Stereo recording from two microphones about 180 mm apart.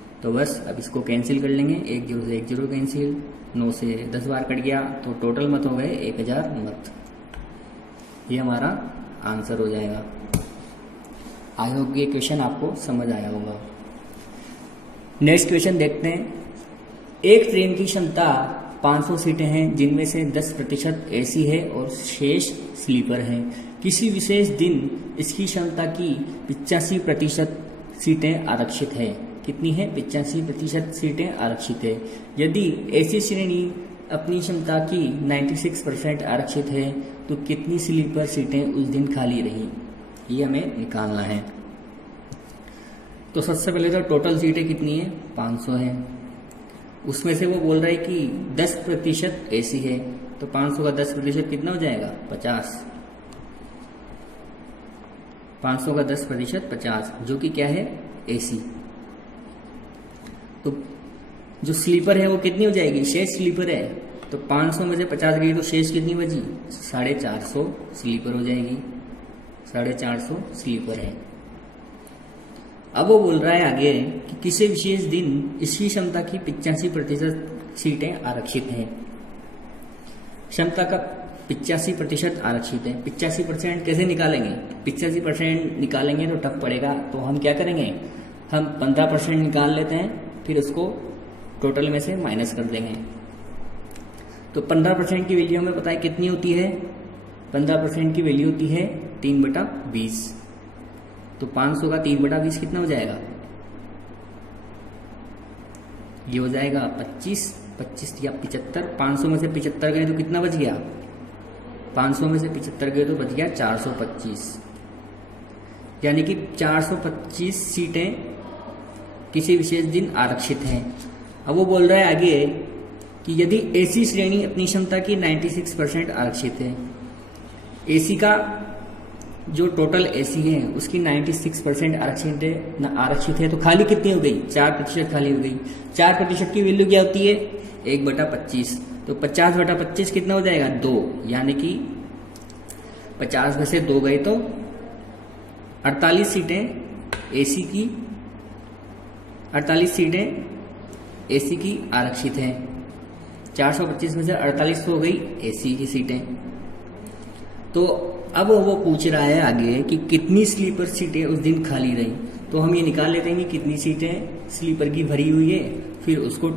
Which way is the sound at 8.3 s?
50° right (ahead or behind).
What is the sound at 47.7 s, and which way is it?
A man's voice, 50° right (ahead or behind).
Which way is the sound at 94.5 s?
50° right (ahead or behind).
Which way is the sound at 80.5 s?
45° right (ahead or behind).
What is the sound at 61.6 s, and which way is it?
A man's voice, 50° right (ahead or behind).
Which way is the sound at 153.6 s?
50° right (ahead or behind).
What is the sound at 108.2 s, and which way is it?
A man's voice, 55° right (ahead or behind).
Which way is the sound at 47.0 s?
50° right (ahead or behind).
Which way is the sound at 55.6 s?
50° right (ahead or behind).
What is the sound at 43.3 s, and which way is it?
Speech, 50° right (ahead or behind).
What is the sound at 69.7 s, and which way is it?
A man's voice, 55° right (ahead or behind).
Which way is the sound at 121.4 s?
55° right (ahead or behind).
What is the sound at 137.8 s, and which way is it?
A man's voice, 60° right (ahead or behind).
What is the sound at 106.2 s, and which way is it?
A man's voice, 55° right (ahead or behind).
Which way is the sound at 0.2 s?
55° right (ahead or behind).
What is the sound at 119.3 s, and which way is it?
A woman's voice, 50° right (ahead or behind).